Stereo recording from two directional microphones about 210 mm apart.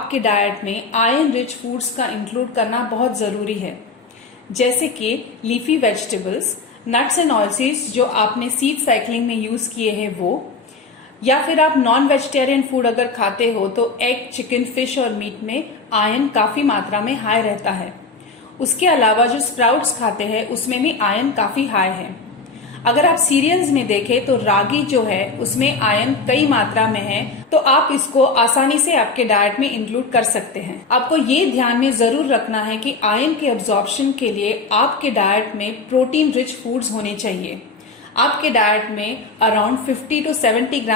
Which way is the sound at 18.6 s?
30° left (ahead or behind).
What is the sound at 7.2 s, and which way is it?
A woman's voice, 30° left (ahead or behind).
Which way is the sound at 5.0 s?
30° left (ahead or behind).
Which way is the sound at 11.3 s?
35° left (ahead or behind).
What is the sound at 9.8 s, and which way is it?
A woman's voice, 30° left (ahead or behind).